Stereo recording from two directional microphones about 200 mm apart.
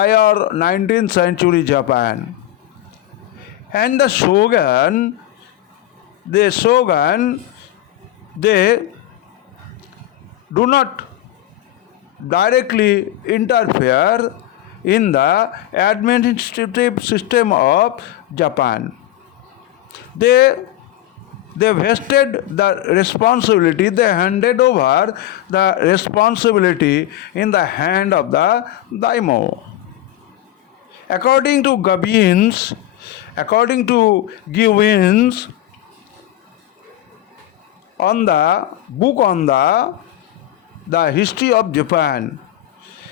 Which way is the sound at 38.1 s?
55° left (ahead or behind).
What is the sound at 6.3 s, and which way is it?
Speech, 50° left (ahead or behind).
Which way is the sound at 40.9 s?
50° left (ahead or behind).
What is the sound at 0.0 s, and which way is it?
Speech, 45° left (ahead or behind).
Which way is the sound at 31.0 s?
50° left (ahead or behind).